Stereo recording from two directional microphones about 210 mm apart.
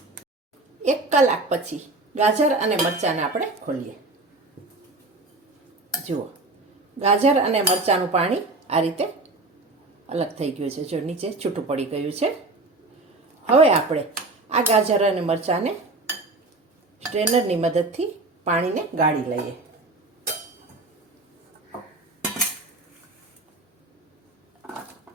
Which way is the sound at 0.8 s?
35° right (ahead or behind).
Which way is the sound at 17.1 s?
30° right (ahead or behind).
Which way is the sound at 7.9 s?
30° right (ahead or behind).